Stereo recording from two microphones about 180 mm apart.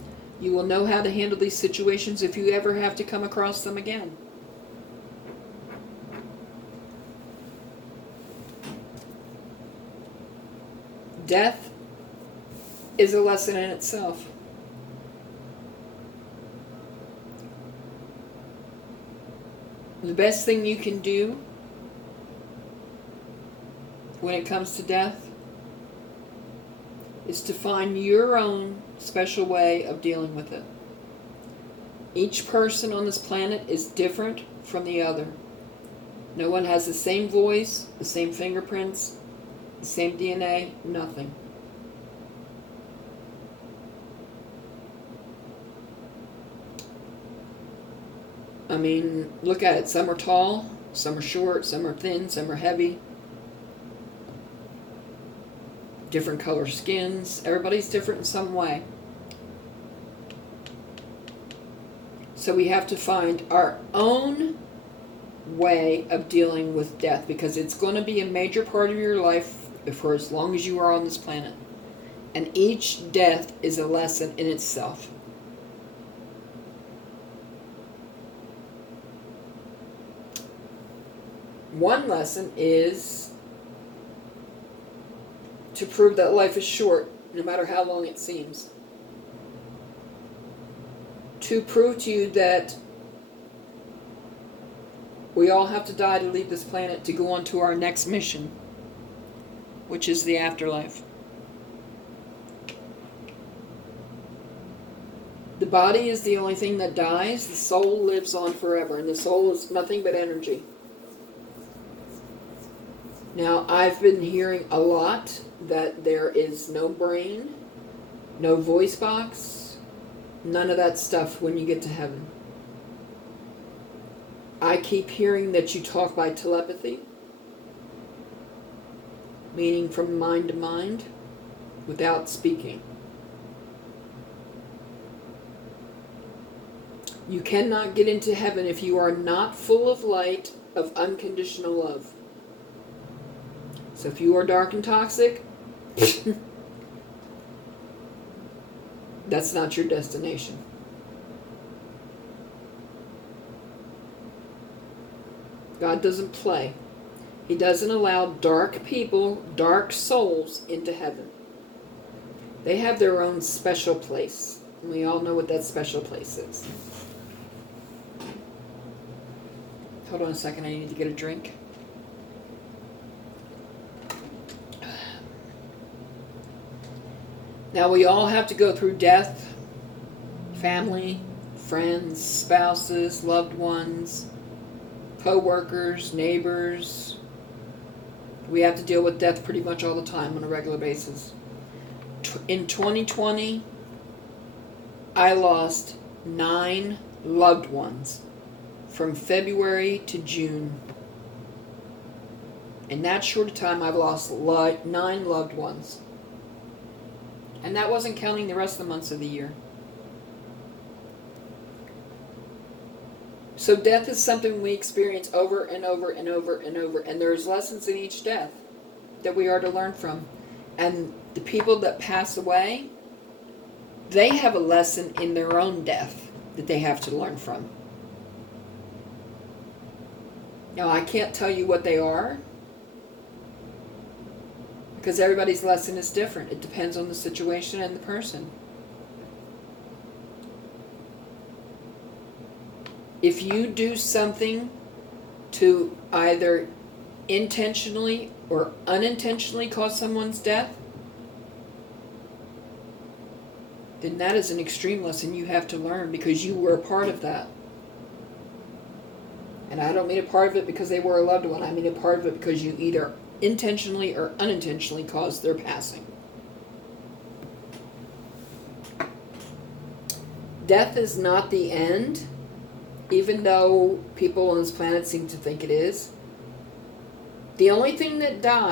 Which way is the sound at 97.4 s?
45° left (ahead or behind).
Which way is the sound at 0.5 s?
45° left (ahead or behind).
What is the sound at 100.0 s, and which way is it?
A woman's voice, 45° left (ahead or behind).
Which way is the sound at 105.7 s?
45° left (ahead or behind).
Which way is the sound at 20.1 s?
45° left (ahead or behind).